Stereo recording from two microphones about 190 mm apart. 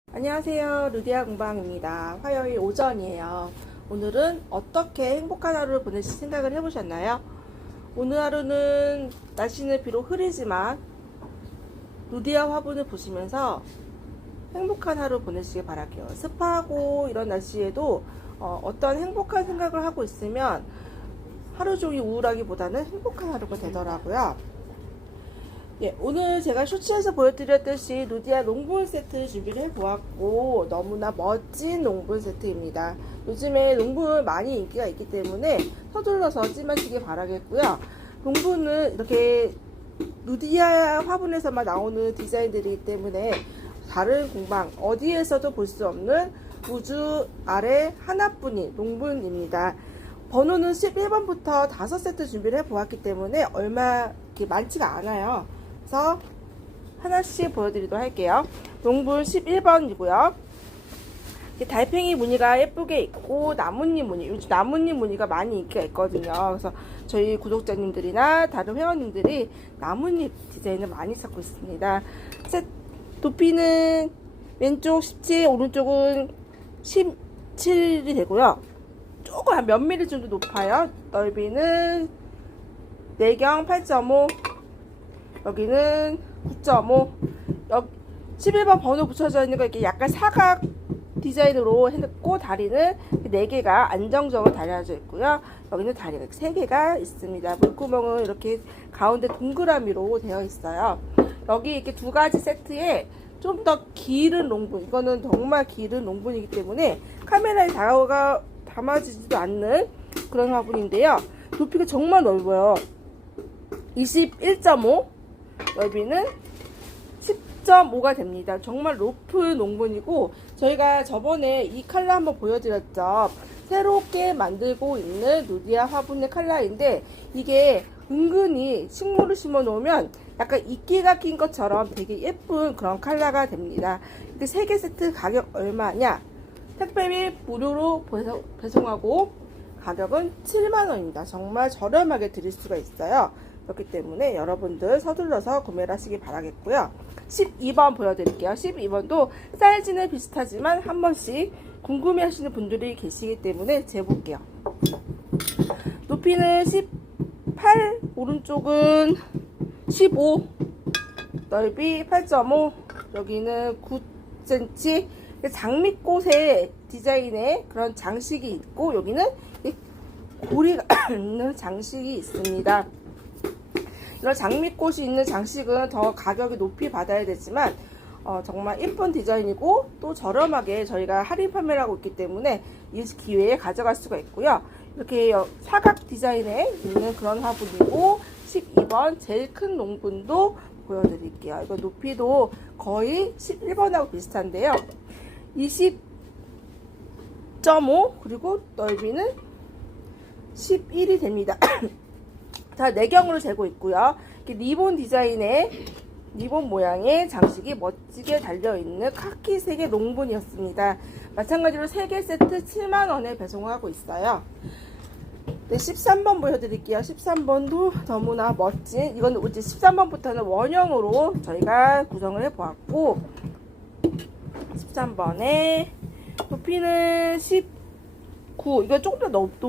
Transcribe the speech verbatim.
안녕하세요, 루디아 공방입니다. 화요일 오전이에요. 오늘은 어떻게 행복한 하루를 보내실 생각을 해보셨나요? 오늘 하루는 날씨는 비록 흐리지만 루디아 화분을 보시면서 행복한 하루 보내시길 바랄게요. 습하고 이런 날씨에도 어, 어떤 행복한 생각을 하고 있으면 하루 종일 우울하기보다는 행복한 하루가 되더라고요. 예, 오늘 제가 쇼츠에서 보여드렸듯이 루디아 롱볼 세트 준비를 해보았고 너무나 멋진 롱볼 세트입니다. 요즘에 롱볼 많이 인기가 있기 때문에 서둘러서 찜하시길 바라겠고요. 롱볼은 이렇게 루디아 화분에서만 나오는 디자인들이기 때문에 다른 공방 어디에서도 볼 수 없는 우주 아래 하나뿐인 롱볼입니다. 번호는 십일 번부터 다섯 세트 준비를 해보았기 때문에 얼마 많지가 않아요. 그래서 하나씩 보여드리도록 할게요. 롱볼 십일 번이고요. 달팽이 무늬가 예쁘게 있고 나뭇잎 무늬, 요즘 나뭇잎 무늬가 많이 인기가 있거든요. 그래서 저희 구독자님들이나 다른 회원님들이 나뭇잎 디자인을 많이 찾고 있습니다. 높이는 왼쪽 십칠, 오른쪽은 십칠이 되고요. 조금 한 몇 미리 정도 높아요. 넓이는 내경 팔 점 오, 여기는 구 점 오, 여기 십일 번 번호 붙여져 있는 거 이렇게 약간 사각 디자인으로 해놓고 다리는 네 개가 안정적으로 달려져 있고요. 여기는 다리가 세 개가 있습니다. 물구멍은 이렇게 가운데 동그라미로 되어 있어요. 여기 이렇게 두 가지 세트에 좀 더 길은 롱분, 이거는 정말 길은 롱분이기 때문에 카메라에 다가가 담아지지도 않는 그런 화분인데요. 높이가 정말 넓어요. 이십일 점 오, 넓이는 십 점 오가 됩니다. 정말 높은 롱분이고 저희가 저번에 이 컬러 한번 보여드렸죠. 새롭게 만들고 있는 루디아 화분의 컬러인데 이게 은근히 식물을 심어 놓으면 약간 이끼가 낀 것처럼 되게 예쁜 그런 컬러가 됩니다. 이렇게 세 개 세트 가격 얼마냐? 택배비 무료로 배송, 배송하고 가격은 칠만 원입니다. 정말 저렴하게 드릴 수가 있어요. 그렇기 때문에 여러분들 서둘러서 구매를 하시기 바라겠고요. 십이 번 보여드릴게요. 십이 번도 사이즈는 비슷하지만 한 번씩 궁금해 하시는 분들이 계시기 때문에 재볼게요. 높이는 십팔, 오른쪽은 십오, 넓이 팔 점 오, 여기는 구 센티미터, 장미꽃의 디자인의 그런 장식이 있고 여기는 고리가 있는 장식이 있습니다. 이런 장미꽃이 있는 장식은 더 가격이 높이 받아야 되지만 어, 정말 예쁜 디자인이고 또 저렴하게 저희가 할인 판매를 하고 있기 때문에 이 기회에 가져갈 수가 있고요. 이렇게 사각 디자인에 있는 그런 화분이고 십이 번 제일 큰 롱분도 보여드릴게요. 이거 높이도 거의 십일 번하고 비슷한데요. 이십 점 오, 그리고 넓이는 십일이 됩니다. 자, 내경으로 재고 있고요. 이렇게 리본 디자인의 리본 모양의 장식이 멋지게 달려있는 카키색의 롱분이었습니다. 마찬가지로 세 개 세트 칠만 원에 배송하고 있어요. 네, 십삼 번 보여드릴게요. 십삼 번도 너무나 멋진, 이건 이제 십삼 번부터는 원형으로 저희가 구성을 해보았고 십삼 번에 높이는 십구, 이거 조금 더 높,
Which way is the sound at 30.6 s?
20° right (ahead or behind).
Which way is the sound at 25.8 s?
30° right (ahead or behind).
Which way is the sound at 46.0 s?
15° right (ahead or behind).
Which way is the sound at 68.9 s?
5° right (ahead or behind).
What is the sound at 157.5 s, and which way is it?
A woman's voice, 10° right (ahead or behind).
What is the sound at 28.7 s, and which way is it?
A woman's voice, 35° right (ahead or behind).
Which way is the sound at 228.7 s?
5° right (ahead or behind).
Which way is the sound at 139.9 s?
15° right (ahead or behind).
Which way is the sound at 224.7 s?
10° right (ahead or behind).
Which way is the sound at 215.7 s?
15° right (ahead or behind).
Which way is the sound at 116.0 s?
10° right (ahead or behind).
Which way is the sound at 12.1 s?
10° right (ahead or behind).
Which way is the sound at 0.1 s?
10° right (ahead or behind).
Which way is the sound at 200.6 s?
15° right (ahead or behind).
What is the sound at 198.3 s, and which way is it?
A woman's voice, 15° right (ahead or behind).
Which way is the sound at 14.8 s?
5° right (ahead or behind).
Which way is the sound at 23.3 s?
20° right (ahead or behind).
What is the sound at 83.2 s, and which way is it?
Speech, 10° right (ahead or behind).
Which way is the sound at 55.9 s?
15° right (ahead or behind).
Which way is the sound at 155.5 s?
10° right (ahead or behind).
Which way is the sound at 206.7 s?
10° right (ahead or behind).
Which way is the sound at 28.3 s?
20° right (ahead or behind).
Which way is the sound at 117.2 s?
10° right (ahead or behind).